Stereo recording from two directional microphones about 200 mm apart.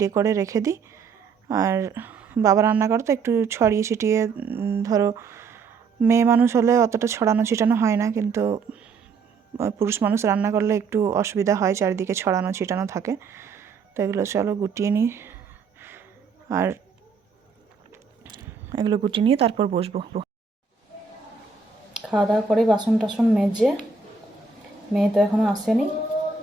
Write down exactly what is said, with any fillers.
Day করে রেখে দিই। আর বাবা রান্না করে তো একটু ছড়িয়ে ছিটিয়ে, ধরো মেয়ে মানুষ হলে অতটা ছড়ানো ছিটানো হয় না, কিন্তু পুরুষ মানুষ রান্না করলে একটু অসুবিধা হয়, চারিদিকে ছড়ানো ছিটানো থাকে। তো এগুলো চলো গুটিয়ে নিই, আর এগুলো গুটিয়ে নিয়ে তারপর বসবো। খাওয়া দাওয়া করে বাসন টাসন মেজে, মেয়ে তো এখনও আসেনি,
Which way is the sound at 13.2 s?
10° right (ahead or behind).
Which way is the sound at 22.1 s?
Centre (ahead or behind).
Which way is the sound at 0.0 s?
15° right (ahead or behind).